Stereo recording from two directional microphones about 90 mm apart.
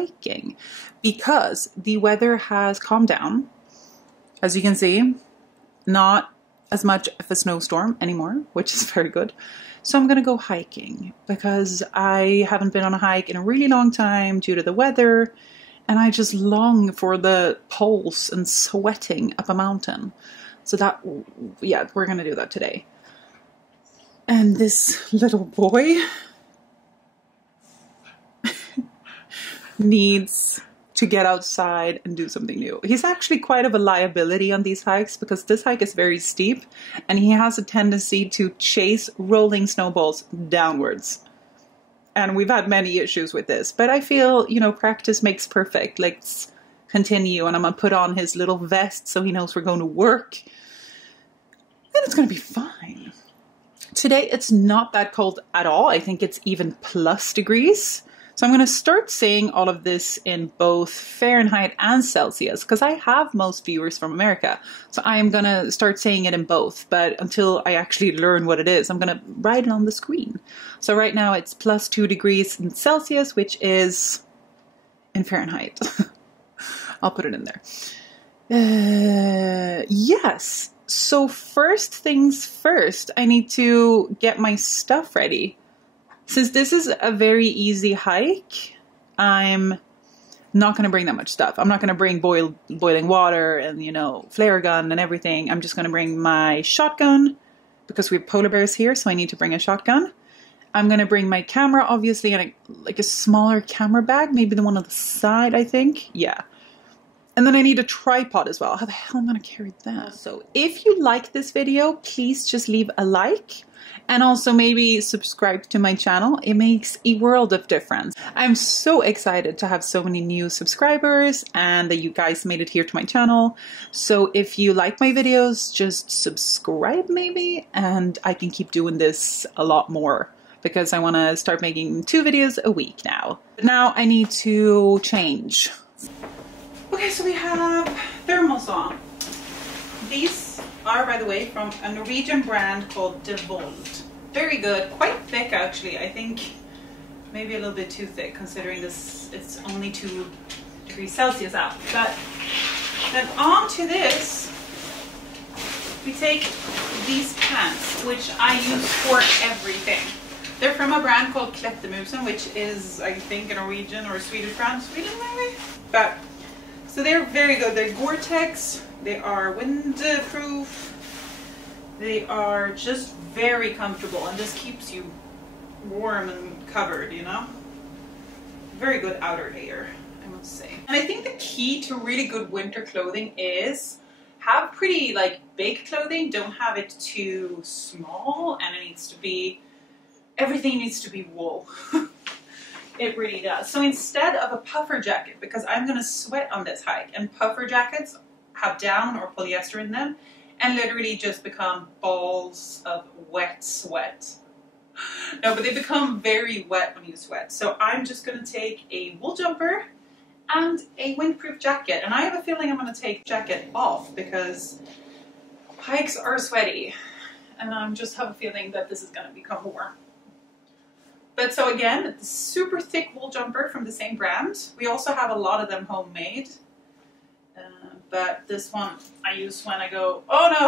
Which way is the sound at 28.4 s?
5° right (ahead or behind).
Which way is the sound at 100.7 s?
35° right (ahead or behind).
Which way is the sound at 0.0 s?
40° right (ahead or behind).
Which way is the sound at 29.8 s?
25° right (ahead or behind).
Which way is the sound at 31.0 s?
35° right (ahead or behind).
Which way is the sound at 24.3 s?
40° right (ahead or behind).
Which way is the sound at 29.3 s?
10° right (ahead or behind).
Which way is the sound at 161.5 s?
Centre (ahead or behind).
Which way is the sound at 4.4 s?
30° right (ahead or behind).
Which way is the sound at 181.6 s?
5° left (ahead or behind).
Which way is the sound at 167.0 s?
Centre (ahead or behind).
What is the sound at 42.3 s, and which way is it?
Speech, 35° right (ahead or behind).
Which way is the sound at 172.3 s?
Centre (ahead or behind).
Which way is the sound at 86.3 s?
35° right (ahead or behind).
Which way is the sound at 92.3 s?
35° right (ahead or behind).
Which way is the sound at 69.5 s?
40° right (ahead or behind).